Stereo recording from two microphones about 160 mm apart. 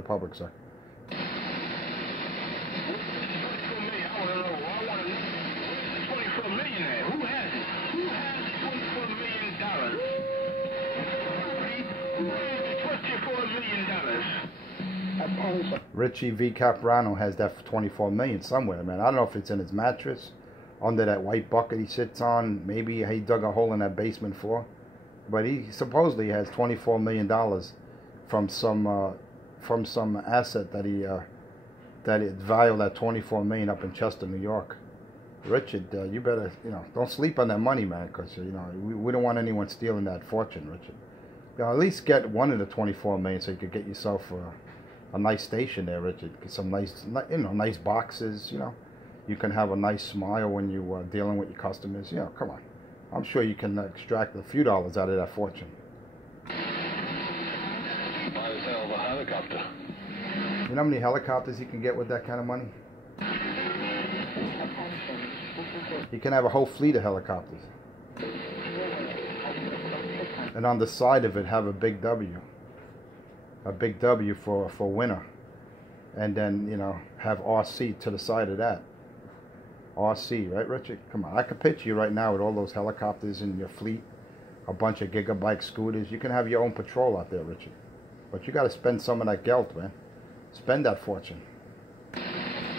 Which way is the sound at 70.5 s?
25° left (ahead or behind).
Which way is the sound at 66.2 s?
30° left (ahead or behind).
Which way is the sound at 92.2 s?
65° left (ahead or behind).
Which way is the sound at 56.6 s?
70° left (ahead or behind).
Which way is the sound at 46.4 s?
25° left (ahead or behind).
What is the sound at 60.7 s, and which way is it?
Speech, 25° left (ahead or behind).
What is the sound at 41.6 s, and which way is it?
Speech, 25° left (ahead or behind).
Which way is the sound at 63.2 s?
70° left (ahead or behind).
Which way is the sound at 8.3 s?
75° left (ahead or behind).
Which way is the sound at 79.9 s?
25° left (ahead or behind).